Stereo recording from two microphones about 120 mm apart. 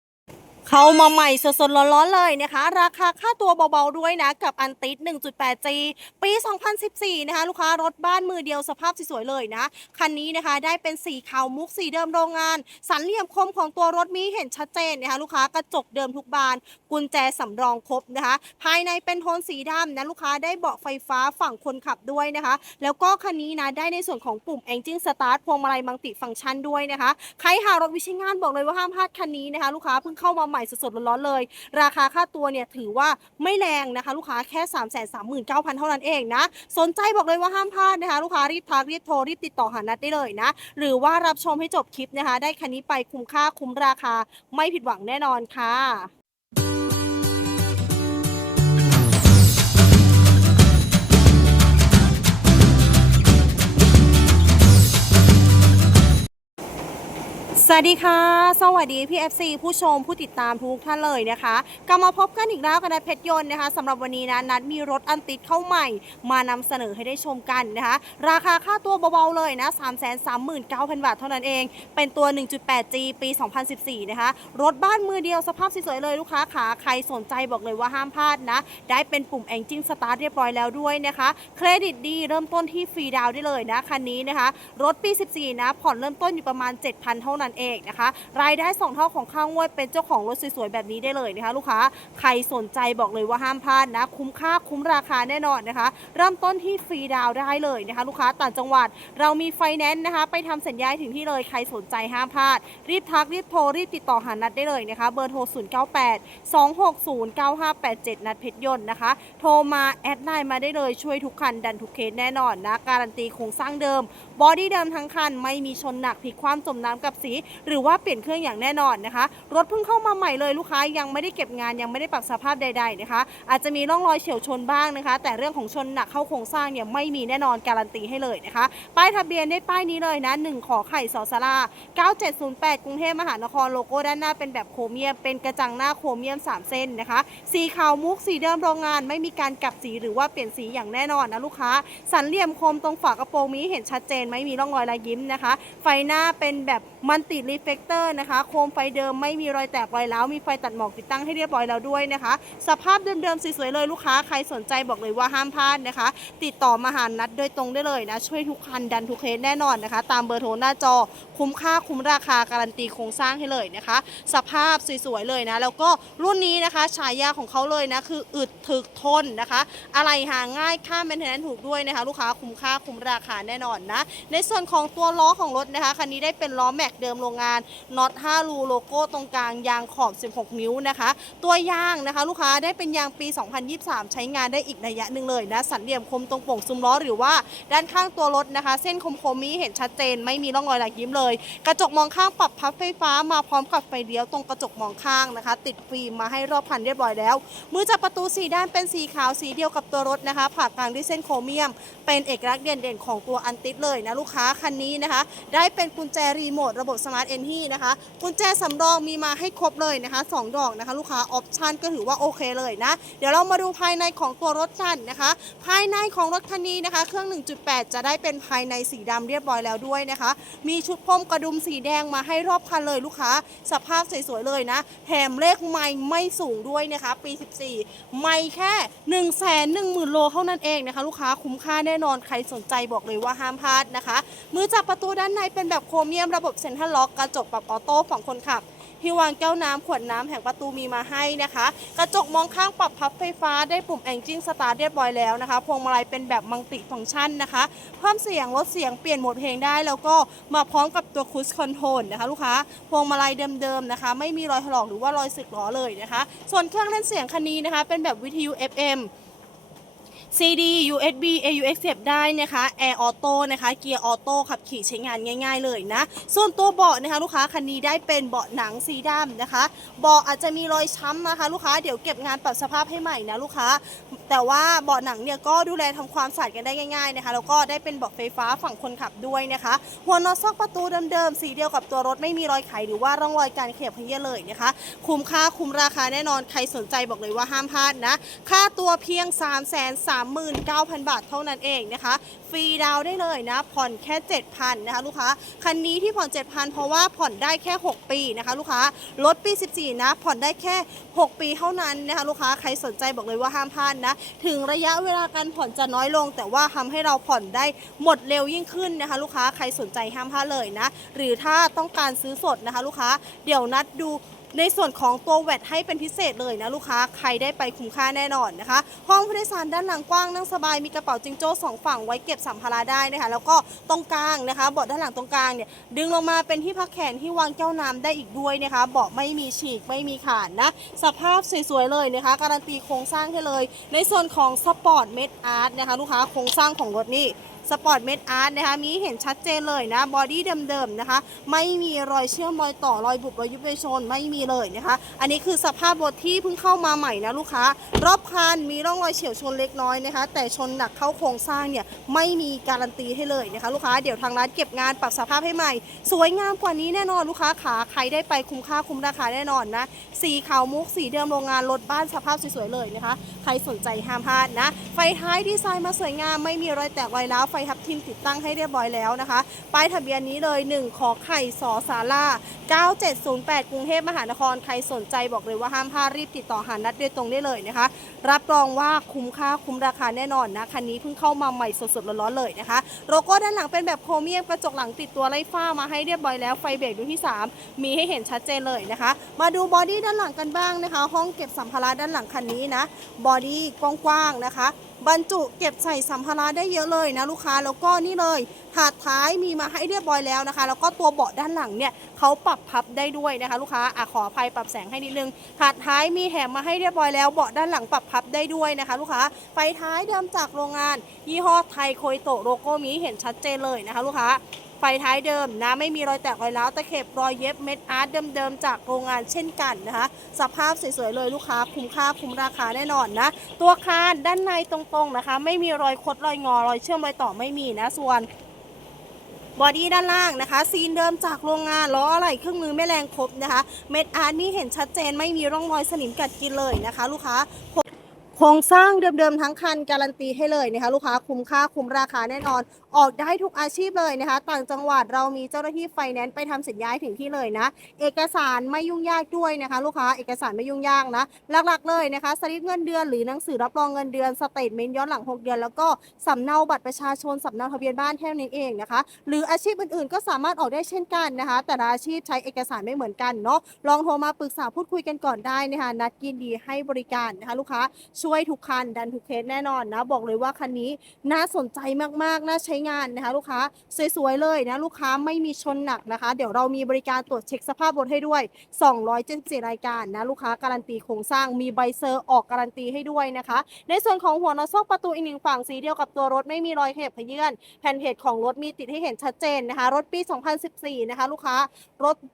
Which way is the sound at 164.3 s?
20° right (ahead or behind).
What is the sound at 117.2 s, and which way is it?
Speech, 10° right (ahead or behind).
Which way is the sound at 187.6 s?
20° right (ahead or behind).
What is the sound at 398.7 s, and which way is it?
Speech, 20° right (ahead or behind).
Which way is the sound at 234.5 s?
15° right (ahead or behind).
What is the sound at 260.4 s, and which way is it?
Speech, 5° right (ahead or behind).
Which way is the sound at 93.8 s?
10° right (ahead or behind).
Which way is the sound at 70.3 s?
5° right (ahead or behind).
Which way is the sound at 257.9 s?
10° right (ahead or behind).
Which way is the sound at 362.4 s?
40° right (ahead or behind).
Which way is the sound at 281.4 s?
25° right (ahead or behind).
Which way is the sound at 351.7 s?
25° right (ahead or behind).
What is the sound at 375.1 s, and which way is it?
Speech, 10° right (ahead or behind).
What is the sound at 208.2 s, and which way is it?
Speech, 20° right (ahead or behind).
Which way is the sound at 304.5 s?
30° right (ahead or behind).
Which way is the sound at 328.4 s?
20° right (ahead or behind).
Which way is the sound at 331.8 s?
40° right (ahead or behind).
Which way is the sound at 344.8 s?
15° right (ahead or behind).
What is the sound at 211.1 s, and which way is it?
Speech, 20° right (ahead or behind).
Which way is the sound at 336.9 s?
25° right (ahead or behind).